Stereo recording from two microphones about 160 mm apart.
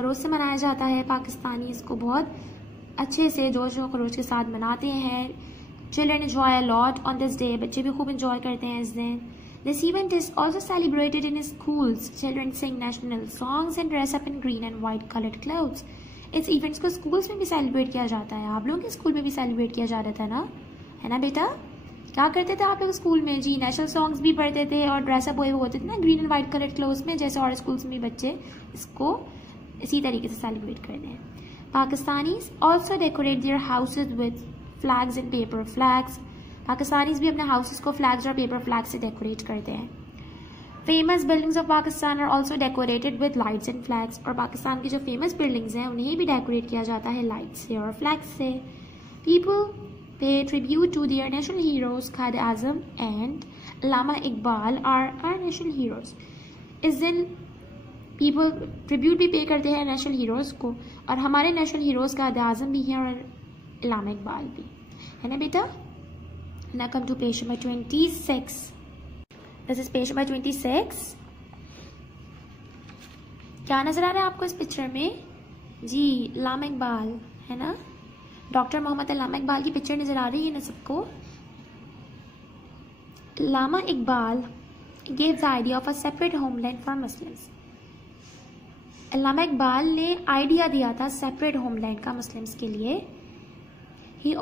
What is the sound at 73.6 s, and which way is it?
A woman's voice, 10° left (ahead or behind).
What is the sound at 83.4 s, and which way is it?
A woman's voice, 15° left (ahead or behind).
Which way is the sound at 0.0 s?
15° left (ahead or behind).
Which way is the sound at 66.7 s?
20° left (ahead or behind).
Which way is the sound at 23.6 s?
20° left (ahead or behind).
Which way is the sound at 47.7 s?
15° left (ahead or behind).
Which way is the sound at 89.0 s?
15° left (ahead or behind).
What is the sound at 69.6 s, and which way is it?
A woman's voice, 15° left (ahead or behind).